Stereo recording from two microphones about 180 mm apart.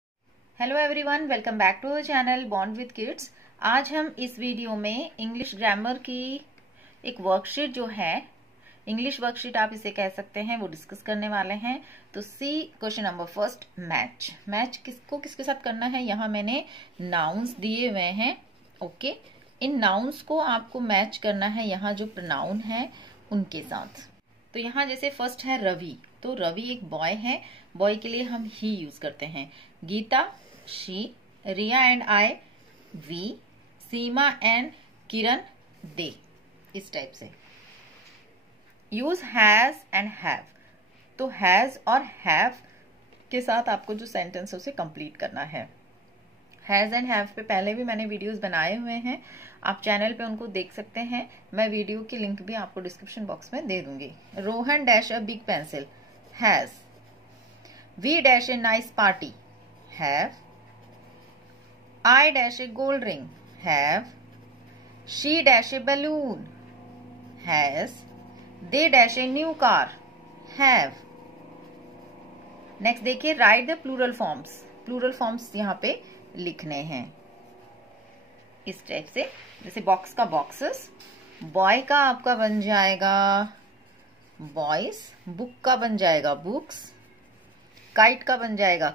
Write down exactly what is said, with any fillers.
Hello everyone, welcome back to our channel bond with kids. आज हम इस video में इंग्लिश ग्रामर की एक वर्कशीट जो है, इंग्लिश वर्कशीट आप इसे कह सकते हैं, वो डिस्कस करने वाले हैं। तो सी question number first, match. Match किसको किसके साथ करना है? यहाँ मैंने नाउन्स दिए हुए हैं। ओके, इन नाउन्स को आपको मैच करना है यहाँ जो प्रोनाउन है उनके साथ। तो यहाँ जैसे फर्स्ट है रवि, तो रवि एक बॉय है, बॉय के लिए हम ही यूज करते हैं। Gita she, Riya and I we, Seema and किरण दे, इस टाइप से। यूज हैज एंड हैव, तो हैज और हैव के साथ आपको जो सेंटेंस उसे कंप्लीट करना है। हैज एंड हैव पे पहले भी मैंने वीडियोस बनाए हुए हैं, आप चैनल पे उनको देख सकते हैं। मैं वीडियो की लिंक भी आपको डिस्क्रिप्शन बॉक्स में दे दूंगी। Rohan dash a big pencil, has. We dash a nice party, have. I dash a gold ring, have. She dash a balloon, has. They dash a new car, have. Next देखिए, write the plural forms. Plural forms यहाँ पे लिखने हैं इस type से। जैसे box का boxes, boy का आपका बन जाएगा बॉयज, बुक का बन जाएगा बुक्स, काइट का बन जाएगा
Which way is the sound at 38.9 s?
15° right (ahead or behind).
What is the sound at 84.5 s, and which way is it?
Speech, 20° right (ahead or behind).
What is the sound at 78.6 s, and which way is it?
A woman's voice, 10° right (ahead or behind).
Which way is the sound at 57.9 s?
20° right (ahead or behind).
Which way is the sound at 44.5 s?
20° right (ahead or behind).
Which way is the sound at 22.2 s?
25° right (ahead or behind).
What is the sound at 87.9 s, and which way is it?
Speech, 20° right (ahead or behind).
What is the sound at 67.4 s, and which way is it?
A woman's voice, 20° right (ahead or behind).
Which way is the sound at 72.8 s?
15° right (ahead or behind).